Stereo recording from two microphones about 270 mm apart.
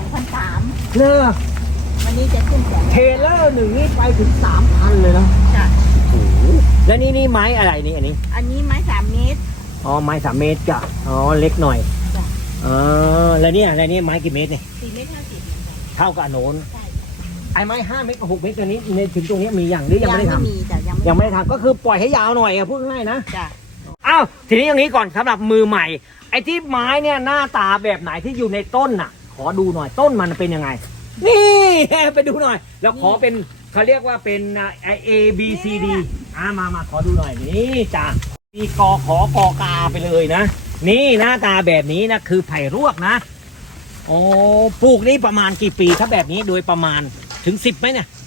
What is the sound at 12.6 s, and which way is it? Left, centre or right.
Speech, left.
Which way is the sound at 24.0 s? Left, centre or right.
Centre.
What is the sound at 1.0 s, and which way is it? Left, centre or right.
Speech, centre.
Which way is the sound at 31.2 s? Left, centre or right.
Centre.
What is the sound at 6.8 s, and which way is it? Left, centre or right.
Speech, centre.